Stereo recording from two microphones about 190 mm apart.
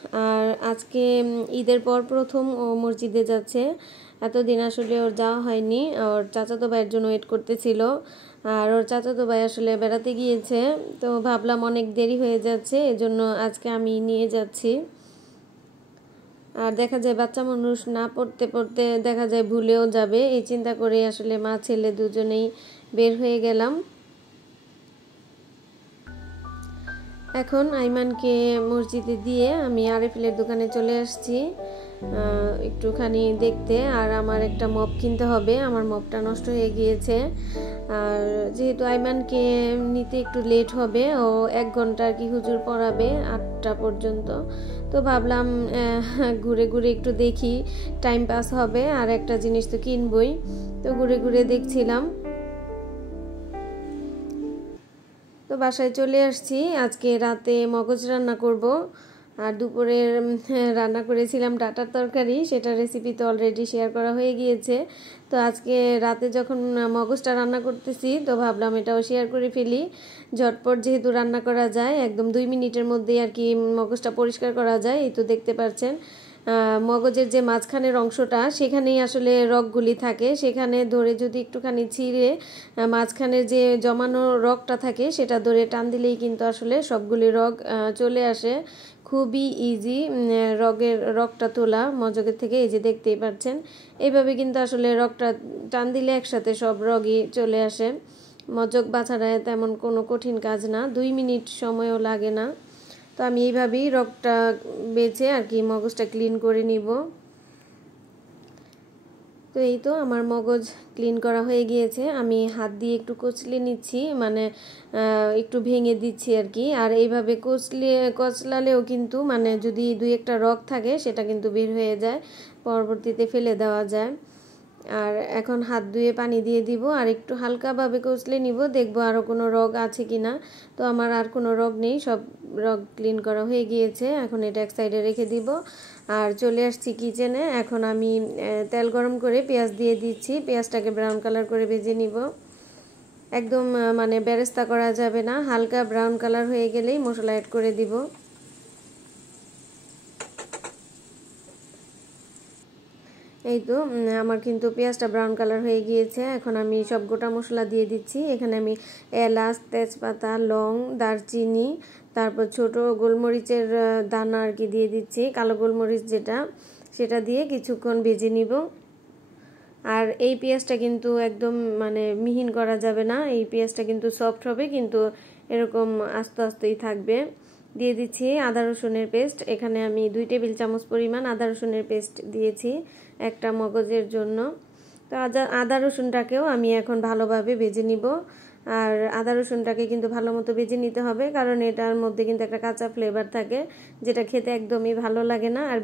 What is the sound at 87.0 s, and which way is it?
A woman's voice, 20° right (ahead or behind).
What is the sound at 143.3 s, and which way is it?
A woman's voice, 15° right (ahead or behind).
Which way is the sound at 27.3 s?
20° right (ahead or behind).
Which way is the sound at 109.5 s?
20° right (ahead or behind).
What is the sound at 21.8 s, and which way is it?
Speech, 25° right (ahead or behind).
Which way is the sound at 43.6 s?
25° right (ahead or behind).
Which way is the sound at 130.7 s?
20° right (ahead or behind).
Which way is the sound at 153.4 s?
15° right (ahead or behind).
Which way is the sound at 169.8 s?
5° right (ahead or behind).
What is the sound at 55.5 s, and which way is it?
A woman's voice, 20° right (ahead or behind).